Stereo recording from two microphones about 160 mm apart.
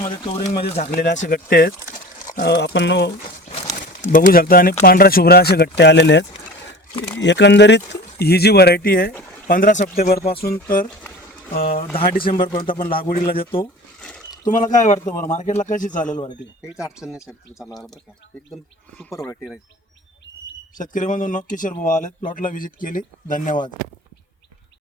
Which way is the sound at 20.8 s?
55° left (ahead or behind).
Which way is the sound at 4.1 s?
65° left (ahead or behind).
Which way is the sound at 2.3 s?
80° left.